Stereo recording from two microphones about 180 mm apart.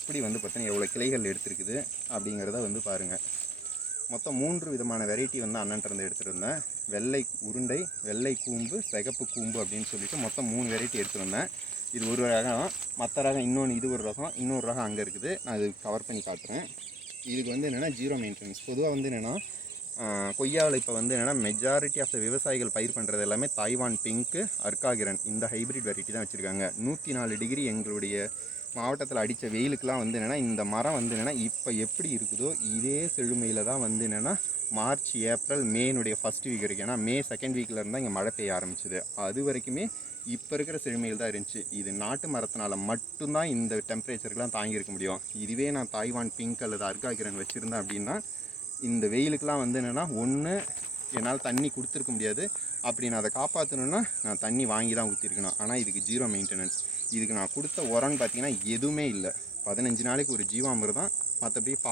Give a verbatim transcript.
இப்படி வந்து பார்த்தீங்கன்னா எவ்வளோ கிளைகள் எடுத்துருக்குது அப்படிங்கிறத வந்து பாருங்கள். மொத்தம் மூன்று விதமான வெரைட்டி வந்து அண்ணன்ட்டு எடுத்துருந்தேன். வெள்ளை உருண்டை, வெள்ளை கூம்பு, சிகப்பு கூம்பு அப்படின்னு சொல்லிட்டு மொத்தம் மூணு வெரைட்டி எடுத்துருந்தேன். இது ஒரு ரகம், மற்ற ரகம் இன்னொன்று, இது ஒரு ரகம், இன்னொரு ரகம் அங்கே இருக்குது. நான் இது கவர் பண்ணி காட்டுறேன். இதுக்கு வந்து என்னென்னா ஜீரோ மெயின்டெனன்ஸ். பொதுவாக வந்து என்னென்னா கொய்யாவில் இப்போ வந்து என்னென்னா மெஜாரிட்டி ஆஃப் த விவசாயிகள் பயிர் பண்ணுறது எல்லாமே தாய்வான் பிங்க்கு, அர்காகிரன் இந்த ஹைப்ரிட் வெரைட்டி தான் வச்சுருக்காங்க. நூற்றி நாலு டிகிரி எங்களுடைய மாவட்டத்தில் அடித்த வெயிலுக்கெலாம் வந்து என்னென்னா இந்த மரம் வந்து என்னென்னா இப்போ எப்படி இருக்குதோ இதே செழுமையில் தான் வந்து என்னென்னா மார்ச், ஏப்ரல், மேனுடைய ஃபஸ்ட் வீக் வரைக்கும், ஏன்னா மே செகண்ட் வீக்கில் இருந்தால் இங்கே மழை பெய்ய ஆரம்பிச்சிது. அது வரைக்குமே இப்போ இருக்கிற செழுமையில் தான் இருந்துச்சு. இது நாட்டு மரத்தினால மட்டும்தான் இந்த டெம்பரேச்சருக்கெலாம் தாங்கியிருக்க முடியும். இதுவே நான் தாய்வான் பிங்க் அல்லது அர்காகிரன் வச்சுருந்தேன் அப்படின்னா இந்த வெயிலுக்கெலாம் வந்து என்னென்னா ஒன்று என்னால் தண்ணி கொடுத்துருக்க முடியாது. அப்படி நான் அதை காப்பாற்றணுன்னா நான் தண்ணி வாங்கி தான் ஊற்றிருக்கணும். ஆனால் இதுக்கு ஜீரோ மெயின்டெனன்ஸ். இதுக்கு நான் கொடுத்த உரம்னு பார்த்தீங்கன்னா எதுவுமே இல்லை. பதினஞ்சு நாளைக்கு ஒரு ஜீவாமிர்தம், மற்றபடி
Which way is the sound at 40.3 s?
5° left (ahead or behind).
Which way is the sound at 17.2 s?
50° right (ahead or behind).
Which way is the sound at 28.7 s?
5° left (ahead or behind).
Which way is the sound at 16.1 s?
30° right (ahead or behind).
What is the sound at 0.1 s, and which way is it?
Speech, 10° left (ahead or behind).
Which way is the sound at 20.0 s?
10° left (ahead or behind).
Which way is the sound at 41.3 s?
5° left (ahead or behind).